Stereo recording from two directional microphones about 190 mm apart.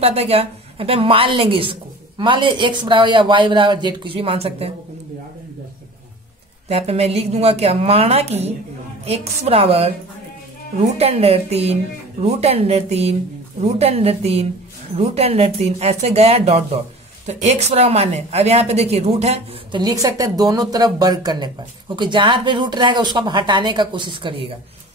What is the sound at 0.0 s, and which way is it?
A woman's voice, 30° right (ahead or behind).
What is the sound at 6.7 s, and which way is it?
A woman's voice, 35° right (ahead or behind).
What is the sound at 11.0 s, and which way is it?
A woman's voice, 35° right (ahead or behind).